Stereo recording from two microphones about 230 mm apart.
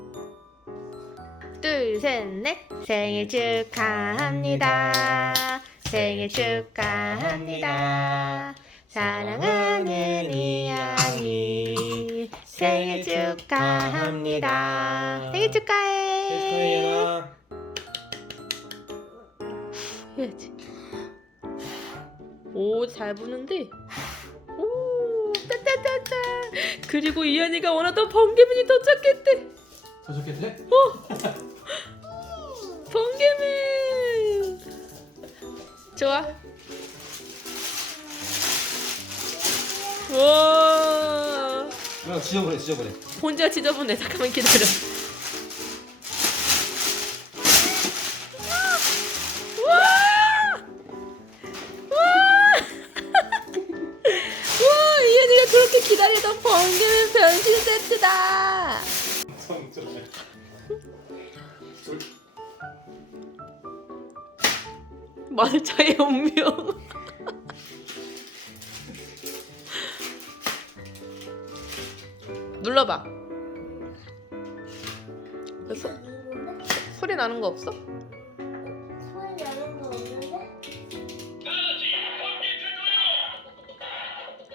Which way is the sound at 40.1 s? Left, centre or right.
Centre.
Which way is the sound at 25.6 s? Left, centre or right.
Centre.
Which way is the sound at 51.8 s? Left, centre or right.
Centre.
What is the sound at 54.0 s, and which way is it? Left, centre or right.
Gasp, centre.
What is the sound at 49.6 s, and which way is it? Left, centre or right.
Music, centre.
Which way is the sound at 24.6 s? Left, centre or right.
Centre.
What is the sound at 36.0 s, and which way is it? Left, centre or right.
A woman's voice, centre.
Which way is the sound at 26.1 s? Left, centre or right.
Centre.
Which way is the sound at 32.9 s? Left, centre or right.
Centre.